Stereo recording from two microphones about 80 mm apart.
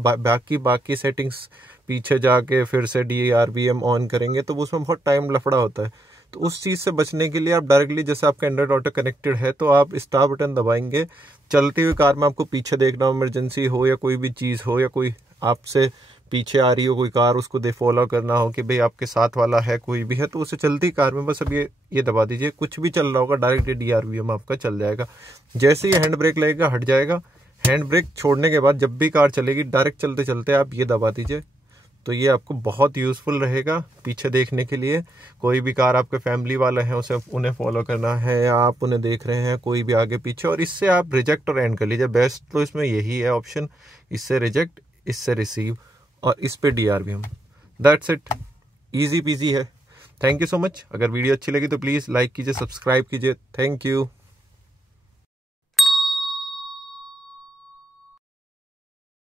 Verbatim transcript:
बा, बाकी बाकी सेटिंग्स पीछे जाके फिर से D R B M on करेंगे तो उसमें बहुत टाइम लफड़ा होता है। तो उस चीज़ से बचने के लिए आप डायरेक्टली, जैसे आपका एंड्रॉइड ऑटो कनेक्टेड है तो आप स्टार बटन दबाएंगे, चलती हुई कार में आपको पीछे देखना हो, इमरजेंसी हो या कोई भी चीज़ हो, या कोई आपसे पीछे आ रही हो कोई कार, उसको दे फॉलो करना हो कि भाई आपके साथ वाला है कोई भी है, तो उसे चलती कार में बस अब ये ये दबा दीजिए, कुछ भी चल रहा होगा direct D R V M आपका चल जाएगा। जैसे ही हैंड ब्रेक लगेगा हट जाएगा, हैंड ब्रेक छोड़ने के बाद जब भी कार चलेगी डायरेक्ट चलते चलते आप ये दबा दीजिए, तो ये आपको बहुत यूज़फुल रहेगा पीछे देखने के लिए। कोई भी कार आपके फैमिली वाले हैं उसे उन्हें फॉलो करना है या आप उन्हें देख रहे हैं कोई भी आगे पीछे, और इससे आप रिजेक्ट और एंड कर लीजिए। बेस्ट तो इसमें यही है ऑप्शन, इससे रिजेक्ट, इससे रिसीव और इस पे D R V M. That's it, easy PG है। Thank you so much. अगर वीडियो अच्छी लगी तो प्लीज़ लाइक कीजिए, सब्सक्राइब कीजिए। Thank you.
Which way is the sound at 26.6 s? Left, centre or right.
Centre.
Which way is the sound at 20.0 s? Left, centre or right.
Right.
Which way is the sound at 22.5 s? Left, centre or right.
Right.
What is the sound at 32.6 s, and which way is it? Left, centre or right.
Speech, right.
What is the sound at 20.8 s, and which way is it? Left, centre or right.
Speech, right.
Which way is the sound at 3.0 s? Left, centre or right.
Right.